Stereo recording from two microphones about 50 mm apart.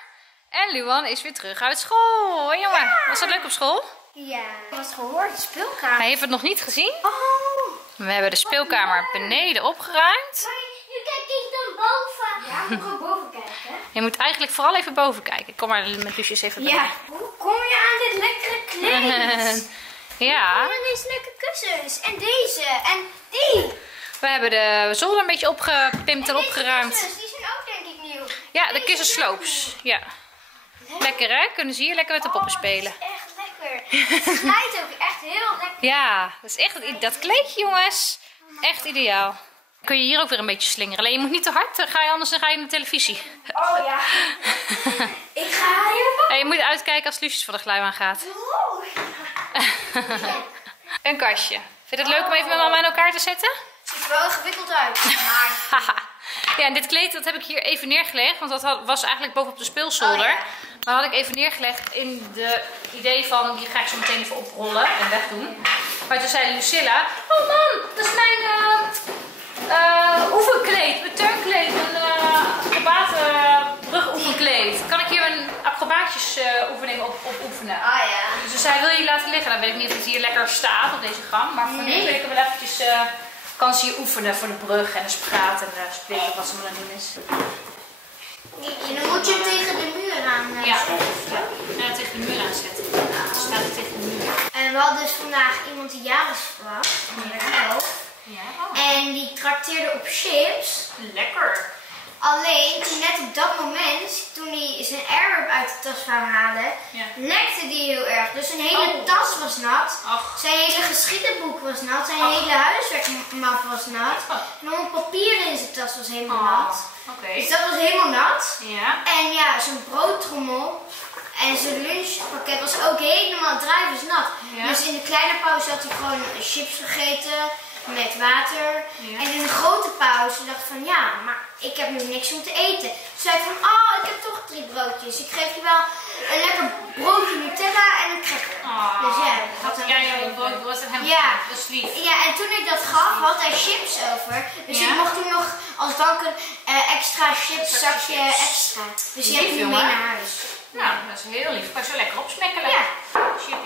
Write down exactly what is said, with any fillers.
En Luan is weer terug uit school. Hoi jongen, ja. Was dat leuk op school? Ja, dat was gehoord, de speelkamer. Hij heeft het nog niet gezien. Oh. We hebben de speelkamer beneden opgeruimd. Maar nu kijk ik dan boven. Ja, ik moet gewoon boven kijken. Je moet eigenlijk vooral even boven kijken. Kom maar met Lucius even bij. Ja, hoe kom je aan dit lekkere kleed? Ja. En deze lekkere kussens. En deze. En die. We hebben de zolder een beetje opgepimpt en, en opgeruimd. Kussens, die zijn ook denk ik nieuw. Ja, de kussensloops. Ja. Lekker hè? Kunnen ze hier lekker met de poppen spelen. Oh, dat is echt lekker. Het glijdt ook echt heel lekker. Ja, dat is echt het, dat kleedje jongens. Echt ideaal. Kun je hier ook weer een beetje slingeren. Alleen je moet niet te hard, dan ga je, anders dan ga je in de televisie. Oh ja. Ik ga helemaal. En je moet uitkijken als Lucius van de glijbaan gaat. Oh. Een kastje. Vind je het leuk om even met mama in elkaar te zetten? Het ziet er wel ingewikkeld uit. Maar... Ja, en dit kleed dat heb ik hier even neergelegd. Want dat had, was eigenlijk bovenop de speelzolder. Oh, ja. Maar had ik even neergelegd in de idee van... Die ga ik zo meteen even oprollen en wegdoen. Maar toen zei Lucilla... Oh man, dat is mijn uh, uh, oefenkleed. Mijn turnkleed. Een uh, acrobatenbrugoefenkleed. Kan ik hier een acrobaatjesoefening uh, op, op oefenen? Oh, ja. Dus ze zei, wil je die laten liggen? Dan weet ik niet of het hier lekker staat op deze gang. Maar voor nu wil ik hem wel eventjes... Uh, kan ze hier oefenen voor de brug en de spraat en de split of wat ze maar aan het doen is. En dan moet je hem tegen de muur aan uh, ja. zetten. Ja, ja, tegen de muur aanzetten. Ja. Dus staat het tegen de muur. En we hadden dus vandaag iemand die jarig was. Ja. Ja. Oh. En die trakteerde op chips. Lekker. Alleen, toen net op dat moment, toen hij zijn Airwrap uit de tas wou halen, ja. lekte die heel erg. Dus zijn hele oh. tas was nat, Ach. zijn hele geschiedenboek was nat, zijn Ach. hele huiswerkmap was nat. Oh. En nog een papier in zijn tas was helemaal oh. nat. Okay. Dus dat was helemaal nat. Ja. En ja, zijn broodtrommel en zijn lunchpakket was ook helemaal druivensnat. Ja. Dus in de kleine pauze had hij gewoon chips gegeten. Met water. Ja. En in de grote pauze dacht ik van ja, maar ik heb nu niks om te eten. Toen zei ik van, oh, ik heb toch drie broodjes. Ik geef je wel een lekker broodje Nutella en een cracker. Oh, dus ja, had ja, ja, een brood was hem ja. dus lief. Ja, en toen ik dat gaf, had hij chips over. Dus ja. ik mocht toen nog als dank een uh, extra chips zakje extra. Dus je hebt nu mee naar huis. Nou, dat is heel lief. Kan je zo lekker opsmekkelen. Ja.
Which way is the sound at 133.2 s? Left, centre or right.
Centre.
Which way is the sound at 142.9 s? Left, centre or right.
Centre.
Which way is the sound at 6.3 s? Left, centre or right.
Right.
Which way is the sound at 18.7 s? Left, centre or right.
Centre.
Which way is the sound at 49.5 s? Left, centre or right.
Centre.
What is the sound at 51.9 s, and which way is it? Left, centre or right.
A woman's voice, centre.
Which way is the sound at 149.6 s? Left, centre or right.
Right.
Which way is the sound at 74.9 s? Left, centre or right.
Left.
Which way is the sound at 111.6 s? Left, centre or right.
Right.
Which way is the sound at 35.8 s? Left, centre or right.
Centre.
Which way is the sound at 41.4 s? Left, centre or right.
Centre.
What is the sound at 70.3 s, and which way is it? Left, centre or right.
Speech, centre.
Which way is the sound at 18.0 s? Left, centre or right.
Centre.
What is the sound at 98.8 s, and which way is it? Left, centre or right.
A woman's voice, right.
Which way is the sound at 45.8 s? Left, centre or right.
Centre.